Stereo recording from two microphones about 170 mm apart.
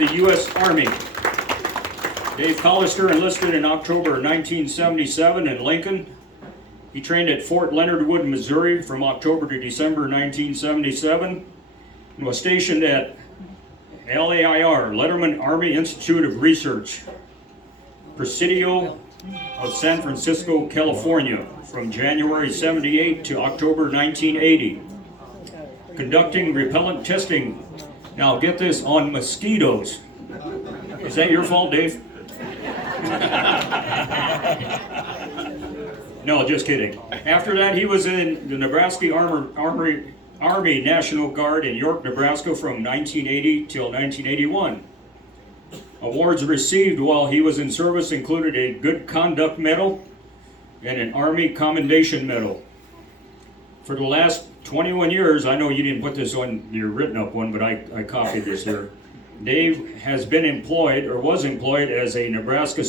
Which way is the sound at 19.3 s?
50° right (ahead or behind).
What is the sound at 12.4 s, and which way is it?
Speech, 35° right (ahead or behind).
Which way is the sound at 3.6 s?
30° right (ahead or behind).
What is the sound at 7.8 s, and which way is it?
Speech, 30° right (ahead or behind).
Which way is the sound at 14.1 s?
30° right (ahead or behind).